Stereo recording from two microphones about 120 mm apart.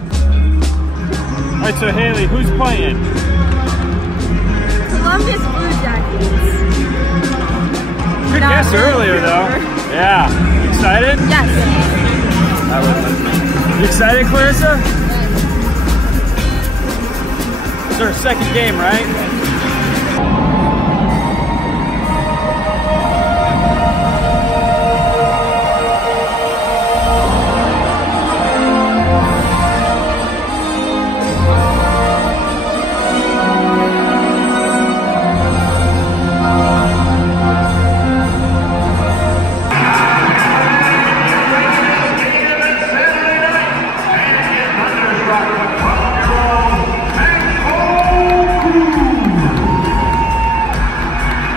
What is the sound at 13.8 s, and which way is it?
Speech, 25° left (ahead or behind).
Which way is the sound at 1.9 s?
Centre (ahead or behind).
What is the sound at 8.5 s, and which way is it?
Speech, centre (ahead or behind).